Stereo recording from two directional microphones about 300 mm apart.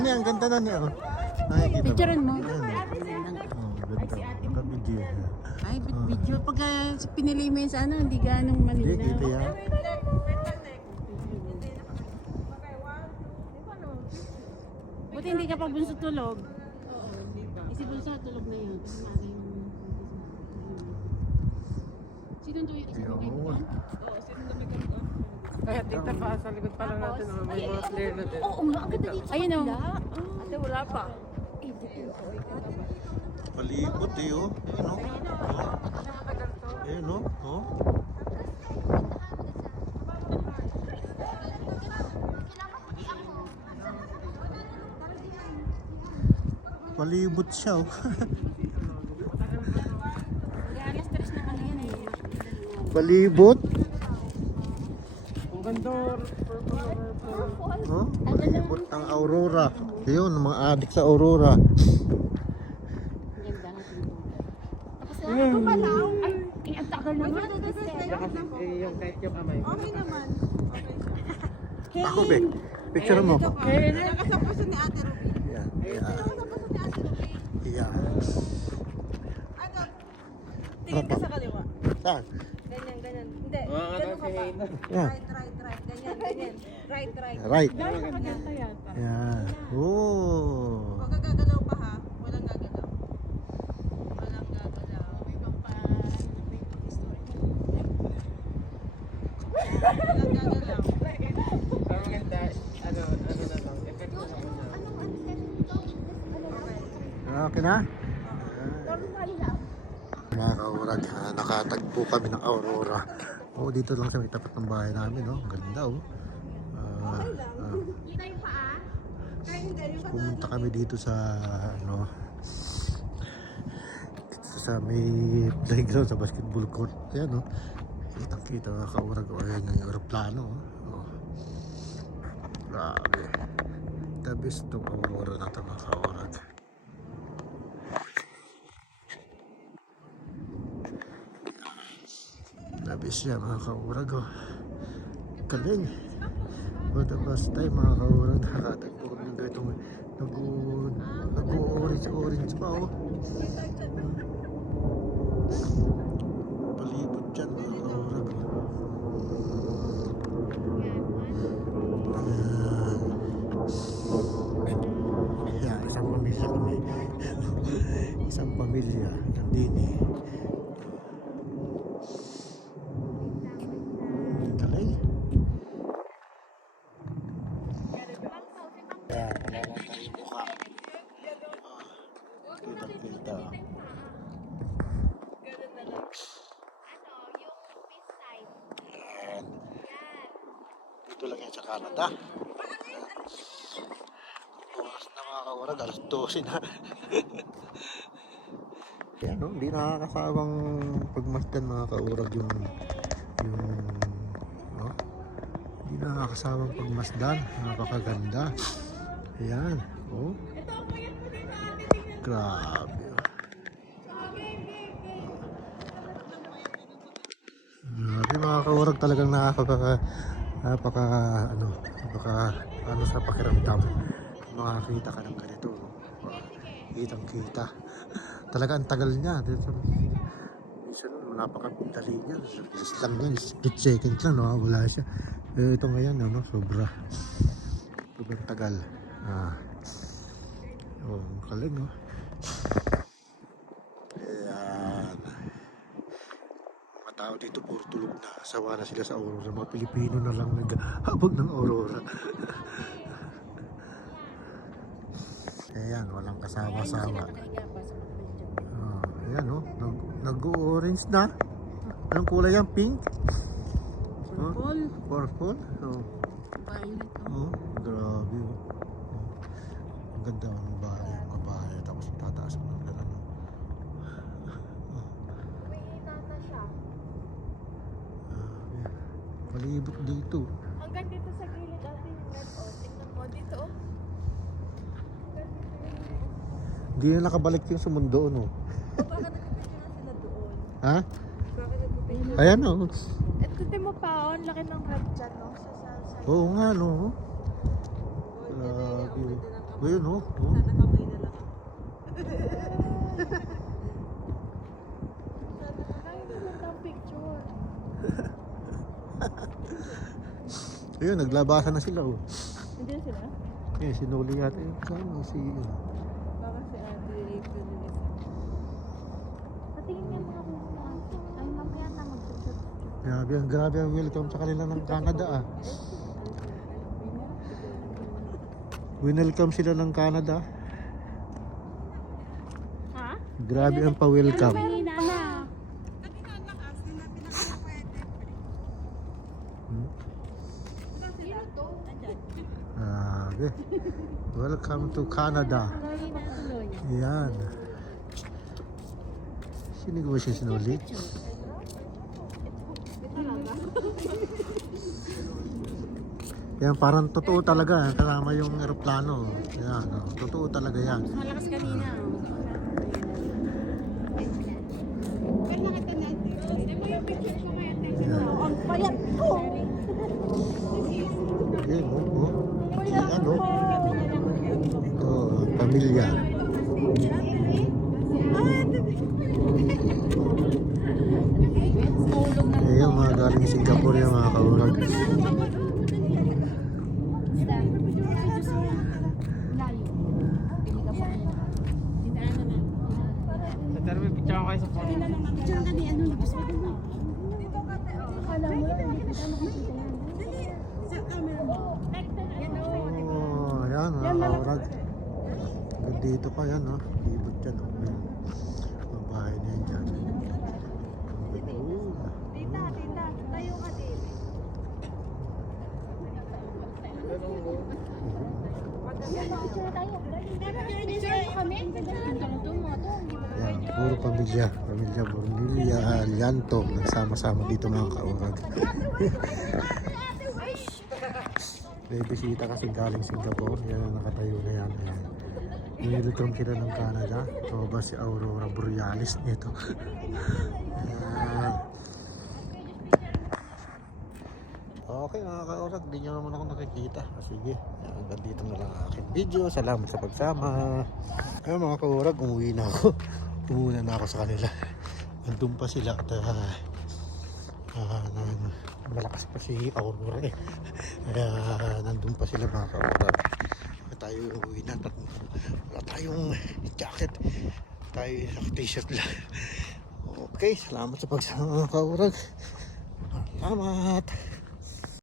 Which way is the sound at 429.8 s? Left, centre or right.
Centre.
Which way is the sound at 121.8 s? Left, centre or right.
Centre.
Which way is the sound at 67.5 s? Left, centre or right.
Centre.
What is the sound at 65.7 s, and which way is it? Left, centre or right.
Speech, centre.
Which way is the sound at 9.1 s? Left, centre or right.
Centre.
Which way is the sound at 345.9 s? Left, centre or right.
Left.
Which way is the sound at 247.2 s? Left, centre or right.
Centre.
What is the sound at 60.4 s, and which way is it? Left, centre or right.
Speech, centre.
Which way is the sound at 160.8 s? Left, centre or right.
Right.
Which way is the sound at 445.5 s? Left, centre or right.
Centre.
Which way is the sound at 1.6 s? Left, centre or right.
Centre.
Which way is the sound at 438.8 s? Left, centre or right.
Centre.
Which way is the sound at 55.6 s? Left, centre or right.
Centre.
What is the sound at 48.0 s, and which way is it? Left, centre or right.
Speech, centre.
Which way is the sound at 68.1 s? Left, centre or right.
Left.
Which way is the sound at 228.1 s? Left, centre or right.
Centre.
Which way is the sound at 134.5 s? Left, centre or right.
Centre.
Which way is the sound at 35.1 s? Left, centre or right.
Centre.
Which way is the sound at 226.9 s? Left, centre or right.
Centre.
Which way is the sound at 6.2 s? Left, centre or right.
Left.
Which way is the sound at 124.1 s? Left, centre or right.
Centre.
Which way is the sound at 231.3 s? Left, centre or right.
Centre.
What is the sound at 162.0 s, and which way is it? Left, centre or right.
Grunt, centre.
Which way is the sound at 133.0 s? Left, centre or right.
Centre.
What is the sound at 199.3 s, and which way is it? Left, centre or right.
Speech, centre.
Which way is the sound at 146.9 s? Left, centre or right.
Centre.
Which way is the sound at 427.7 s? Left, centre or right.
Centre.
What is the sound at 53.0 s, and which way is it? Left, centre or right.
Speech, centre.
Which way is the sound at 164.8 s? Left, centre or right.
Centre.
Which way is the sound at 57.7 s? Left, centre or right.
Centre.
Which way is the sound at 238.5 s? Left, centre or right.
Centre.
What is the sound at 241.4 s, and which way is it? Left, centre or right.
Speech, centre.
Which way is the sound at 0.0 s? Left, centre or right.
Centre.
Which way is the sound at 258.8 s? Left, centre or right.
Centre.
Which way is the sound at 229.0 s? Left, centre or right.
Centre.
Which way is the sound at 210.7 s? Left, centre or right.
Left.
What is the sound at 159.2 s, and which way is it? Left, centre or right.
Vehicle, centre.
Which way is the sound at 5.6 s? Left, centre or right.
Centre.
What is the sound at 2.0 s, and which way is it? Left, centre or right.
Speech, left.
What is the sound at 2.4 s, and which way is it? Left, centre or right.
Chatter, centre.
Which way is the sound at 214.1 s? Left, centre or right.
Left.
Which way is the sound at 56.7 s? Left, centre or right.
Centre.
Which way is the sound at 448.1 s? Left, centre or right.
Centre.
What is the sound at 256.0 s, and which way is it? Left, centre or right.
Speech, centre.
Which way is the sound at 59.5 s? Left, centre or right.
Centre.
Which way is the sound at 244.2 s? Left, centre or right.
Centre.